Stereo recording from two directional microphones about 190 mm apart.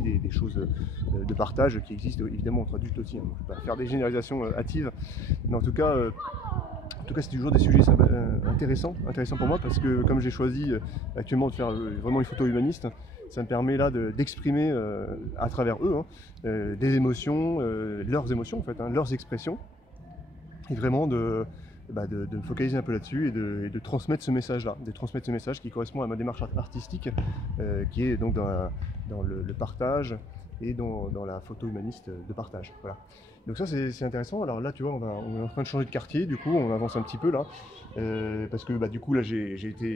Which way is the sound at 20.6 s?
10° left (ahead or behind).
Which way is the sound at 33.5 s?
20° left (ahead or behind).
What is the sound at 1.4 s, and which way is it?
Speech, 15° left (ahead or behind).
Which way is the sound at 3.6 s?
15° left (ahead or behind).